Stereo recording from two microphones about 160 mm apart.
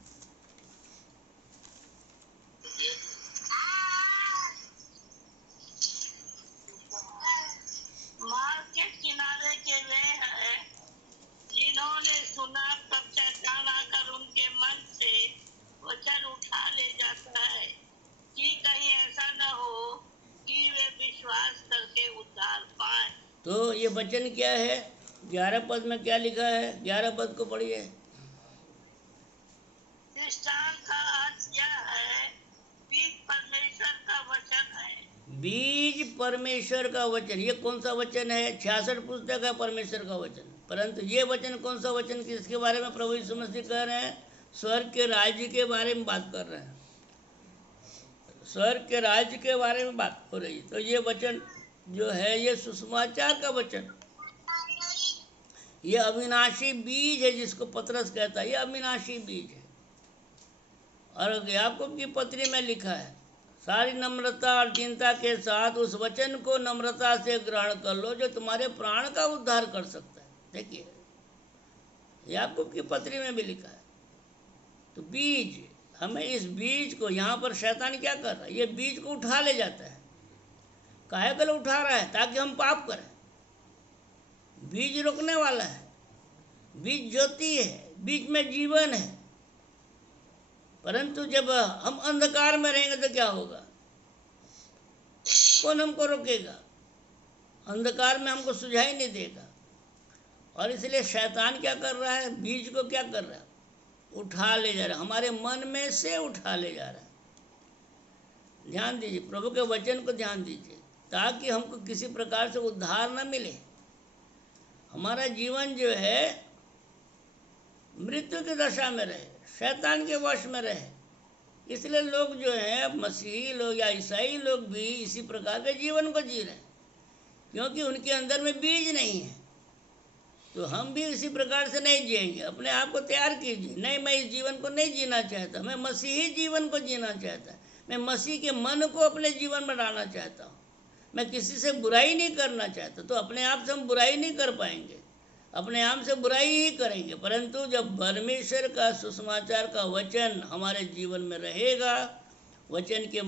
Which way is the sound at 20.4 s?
25° right (ahead or behind).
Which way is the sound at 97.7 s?
10° left (ahead or behind).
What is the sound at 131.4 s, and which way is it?
A man's voice, 10° left (ahead or behind).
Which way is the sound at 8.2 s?
25° right (ahead or behind).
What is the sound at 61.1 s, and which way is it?
A man's voice, 5° left (ahead or behind).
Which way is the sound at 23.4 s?
10° left (ahead or behind).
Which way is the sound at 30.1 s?
25° right (ahead or behind).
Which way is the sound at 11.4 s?
25° right (ahead or behind).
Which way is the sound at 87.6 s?
10° left (ahead or behind).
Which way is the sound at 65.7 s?
10° left (ahead or behind).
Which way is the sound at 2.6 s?
25° right (ahead or behind).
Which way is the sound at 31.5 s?
25° right (ahead or behind).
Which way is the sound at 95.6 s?
10° left (ahead or behind).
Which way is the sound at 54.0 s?
25° right (ahead or behind).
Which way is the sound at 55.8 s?
10° left (ahead or behind).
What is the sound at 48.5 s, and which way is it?
A man's voice, 5° left (ahead or behind).